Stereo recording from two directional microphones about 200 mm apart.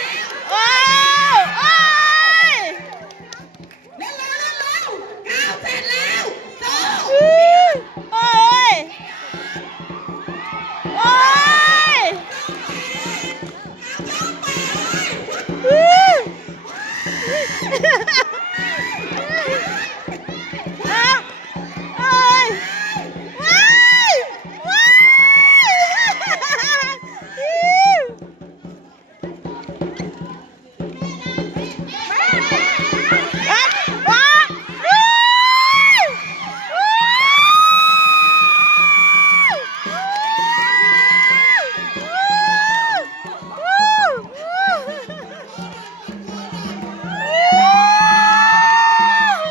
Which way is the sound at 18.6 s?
45° left (ahead or behind).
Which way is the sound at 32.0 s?
45° right (ahead or behind).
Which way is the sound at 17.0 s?
45° left (ahead or behind).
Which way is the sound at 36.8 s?
5° left (ahead or behind).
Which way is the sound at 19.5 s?
45° left (ahead or behind).